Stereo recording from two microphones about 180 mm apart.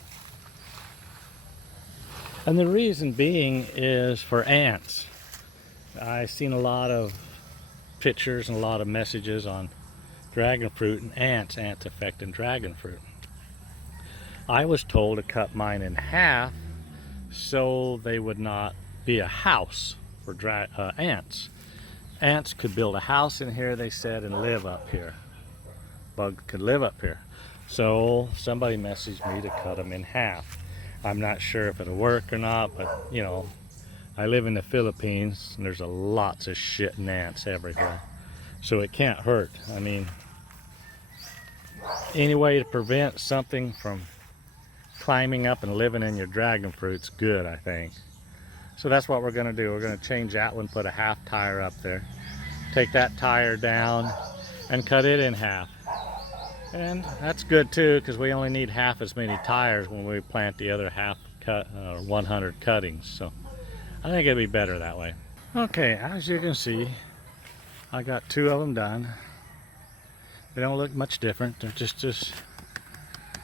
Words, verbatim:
And the reason being is for ants. I've seen a lot of pictures and a lot of messages on dragon fruit and ants, ants affecting dragon fruit. I was told to cut mine in half so they would not be a house for dra uh, ants. Ants could build a house in here, they said, and live up here. Bugs could live up here. So somebody messaged me to cut them in half. I'm not sure if it'll work or not, but you know, I live in the Philippines and there's a lots of shit and ants everywhere. So it can't hurt. I mean, any way to prevent something from climbing up and living in your dragon fruit's good, I think. So that's what we're going to do. We're going to change that one, put a half tire up there, take that tire down and cut it in half. And that's good too, because we only need half as many tires when we plant the other half cut, uh, one hundred cuttings. So I think it'd be better that way. Okay, as you can see, I got two of them done. They don't look much different. They're just just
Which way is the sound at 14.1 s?
35° left (ahead or behind).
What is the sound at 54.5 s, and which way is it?
Insect, 25° left (ahead or behind).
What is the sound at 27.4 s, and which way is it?
Speech, 40° left (ahead or behind).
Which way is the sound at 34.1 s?
40° left (ahead or behind).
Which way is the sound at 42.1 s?
35° left (ahead or behind).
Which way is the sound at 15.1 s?
15° left (ahead or behind).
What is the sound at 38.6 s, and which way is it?
Speech, 40° left (ahead or behind).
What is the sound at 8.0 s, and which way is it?
Speech, 35° left (ahead or behind).